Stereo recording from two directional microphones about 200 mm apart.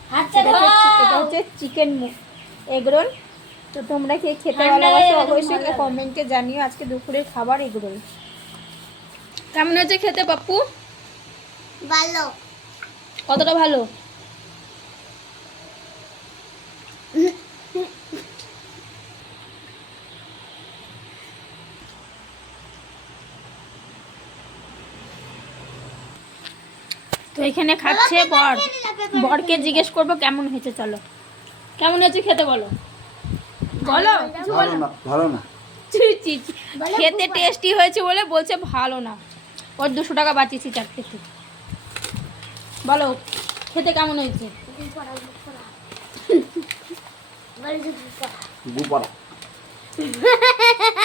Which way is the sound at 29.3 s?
5° left (ahead or behind).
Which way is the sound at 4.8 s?
30° left (ahead or behind).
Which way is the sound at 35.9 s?
15° left (ahead or behind).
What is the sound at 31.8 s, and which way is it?
A woman's voice, 35° left (ahead or behind).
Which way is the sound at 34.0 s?
15° left (ahead or behind).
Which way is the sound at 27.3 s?
5° left (ahead or behind).